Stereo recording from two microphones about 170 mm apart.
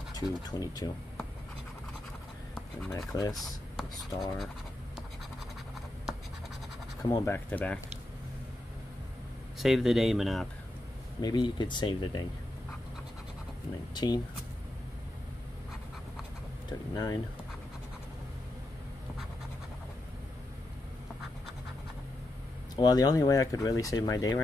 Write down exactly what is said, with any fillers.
two twenty-two. The necklace, the star. Come on, back to back. Save the day, Manap. Maybe you could save the day. nineteen. thirty-nine. Well, the only way I could really save my day right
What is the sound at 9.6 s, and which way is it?
Speech, centre (ahead or behind).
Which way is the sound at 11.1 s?
25° left (ahead or behind).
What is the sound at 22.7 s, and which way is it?
Speech, 25° left (ahead or behind).